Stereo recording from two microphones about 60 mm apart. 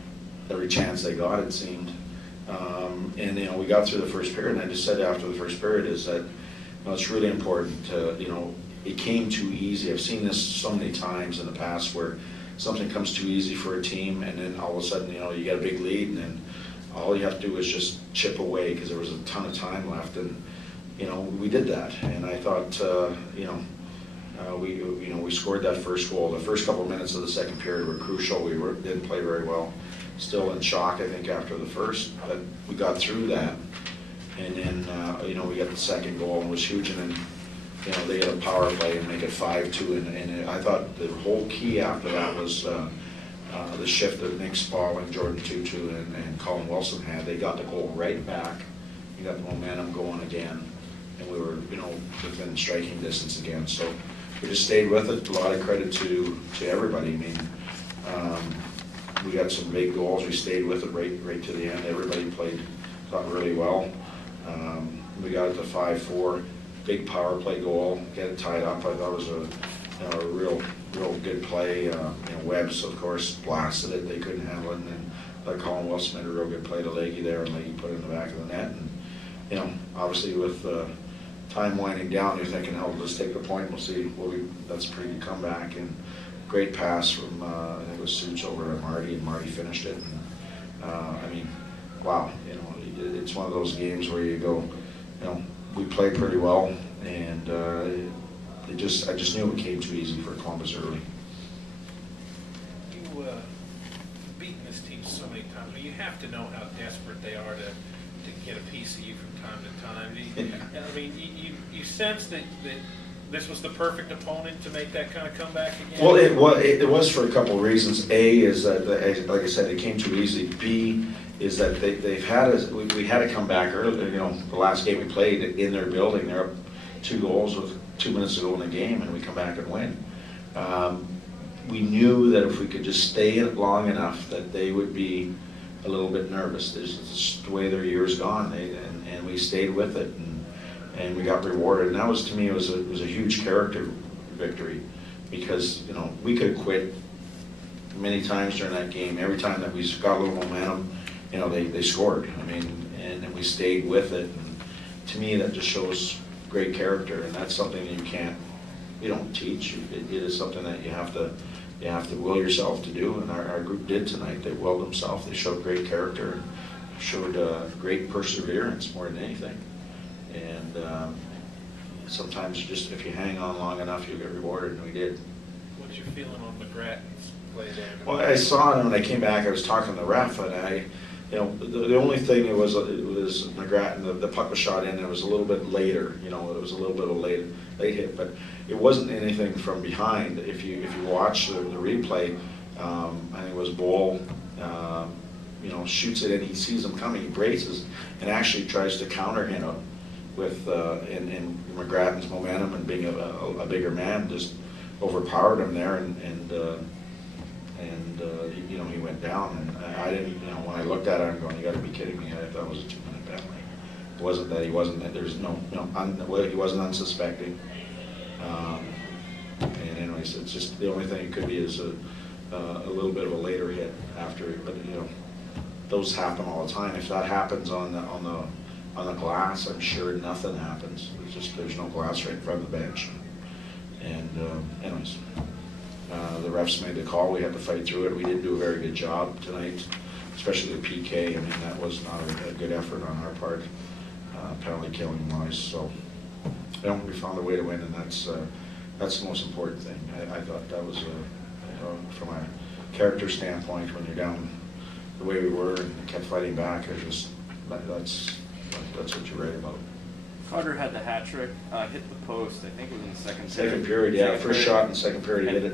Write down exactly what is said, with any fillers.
every chance they got, it seemed. Um, and you know, we got through the first period, and I just said after the first period is that, you know, it's really important to, you know, it came too easy. I've seen this so many times in the past where something comes too easy for a team, and then all of a sudden, you know, you get a big lead, and then all you have to do is just chip away because there was a ton of time left, and you know, we did that. And I thought, uh, you know, uh, we you know we scored that first goal. The first couple of minutes of the second period were crucial. We were, didn't play very well. Still in shock, I think, after the first, but we got through that, and then uh, you know, we got the second goal, and it was huge. And then, you know, they get a power play and make it five two, and, and I thought the whole key after that was uh, uh, the shift that Nick Spaulding, Jordan Tootoo, and, and Colin Wilson had. They got the goal right back. We got the momentum going again, and we were, you know, within striking distance again. So we just stayed with it. A lot of credit to to everybody. I mean, um, we got some big goals. We stayed with it right right to the end. Everybody played, thought really well. Um, we got it to five four. Big power play goal, get it tied up. I thought it was a, you know, a real, real good play. Uh, you know, Webbs, of course, blasted it. They couldn't handle it. And then uh, Colin Wilson made a real good play to Leggy there, and Leggy put it in the back of the net. And you know, obviously with uh, time winding down, you're thinking, "Oh, let's take the point. We'll see." Well, we, that's a pretty good comeback, and great pass from uh, I think it was Suits over to Marty, and Marty finished it. And, uh, I mean, wow. You know, it's one of those games where you go, you know, we played pretty well, and uh, it just I just knew it came too easy for Columbus early. You uh, beaten this team so many times, but you have to know how desperate they are to to get a piece of you from time to time. You, yeah. I mean, you, you you sense that that this was the perfect opponent to make that kind of comeback again. Well, it was it, it was for a couple of reasons. A is that, the, like I said, it came too easy. B is that they, they've had a, we, we had to come back early. You know, the last game we played in their building, they're up two goals with two minutes to go in the game, and we come back and win. Um, we knew that if we could just stay long enough, that they would be a little bit nervous. This is the way their year's gone, they, and, and we stayed with it, and, and we got rewarded. And that was, to me, it was a, it was a huge character victory, because you know we could have quit many times during that game. Every time that we got a little momentum, you know, they, they scored. I mean, and, and we stayed with it. And to me, that just shows great character, and that's something that you can't, you don't teach. It, it is something that you have to, you have to will yourself to do. And our, our group did tonight. They willed themselves. They showed great character, showed uh, great perseverance more than anything. And um, sometimes just if you hang on long enough, you'll get rewarded, and we did. What's your feeling on McGrattan's play there? Well, I saw him when I came back. I was talking to the ref, and I. You know, the, the only thing it was, it was McGrattan, the, the puck was shot in, and it was a little bit later, you know, it was a little bit of a late, late hit, but it wasn't anything from behind. If you if you watch the, the replay, um, I think it was Bohl, uh, you know, shoots it in, he sees him coming, he braces, and actually tries to counter him with, uh, and, and McGrattan's momentum and being a, a, a bigger man just overpowered him there, and, and uh, and uh, you know, he went down, and I didn't, you know, when I looked at it, I'm going, you got to be kidding me. I thought it was a two-minute penalty. It wasn't that he wasn't, that there's no, you know, un, he wasn't unsuspecting. Um, and anyways, it's just, the only thing it could be is a, uh, a little bit of a later hit after, but you know, those happen all the time. If that happens on the, on the, on the glass, I'm sure nothing happens. It's just, there's no glass right in front of the bench. And um, anyways. Uh, the refs made the call. We had to fight through it. We didn't do a very good job tonight, especially the P K. I mean, that was not a, a good effort on our part, uh, penalty killing wise. So, you know, we found a way to win, and that's uh, that's the most important thing. I, I thought that was, a, you know, from a character standpoint, when you're down the way we were and kept fighting back, I just that, that's that's what you're right about. Carter had the hat trick, uh, hit the post. I think it was in the second period. Second period, yeah. Second first period. shot in the second period, he hit it.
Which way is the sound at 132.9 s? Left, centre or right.
Centre.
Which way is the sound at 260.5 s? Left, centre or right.
Right.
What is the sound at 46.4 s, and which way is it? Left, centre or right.
A man's voice, centre.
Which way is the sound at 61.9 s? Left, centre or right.
Centre.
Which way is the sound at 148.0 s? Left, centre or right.
Centre.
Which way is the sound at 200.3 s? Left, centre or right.
Centre.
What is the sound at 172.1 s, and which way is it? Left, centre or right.
A man's voice, centre.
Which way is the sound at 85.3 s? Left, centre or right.
Centre.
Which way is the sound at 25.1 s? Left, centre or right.
Centre.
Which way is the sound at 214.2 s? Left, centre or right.
Centre.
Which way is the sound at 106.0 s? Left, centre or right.
Right.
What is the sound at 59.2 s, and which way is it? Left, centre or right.
Speech, centre.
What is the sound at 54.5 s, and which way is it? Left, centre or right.
A man's voice, centre.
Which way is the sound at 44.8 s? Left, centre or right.
Centre.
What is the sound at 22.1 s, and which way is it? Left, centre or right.
A man's voice, centre.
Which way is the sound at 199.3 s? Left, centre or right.
Centre.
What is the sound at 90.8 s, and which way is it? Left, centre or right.
Speech, centre.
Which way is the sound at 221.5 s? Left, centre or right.
Centre.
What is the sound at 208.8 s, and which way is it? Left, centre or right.
A man's voice, centre.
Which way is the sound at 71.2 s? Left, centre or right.
Centre.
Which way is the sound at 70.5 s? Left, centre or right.
Left.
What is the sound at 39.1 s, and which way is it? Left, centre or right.
A man's voice, centre.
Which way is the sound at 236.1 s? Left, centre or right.
Centre.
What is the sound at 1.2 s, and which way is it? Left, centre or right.
A man's voice, centre.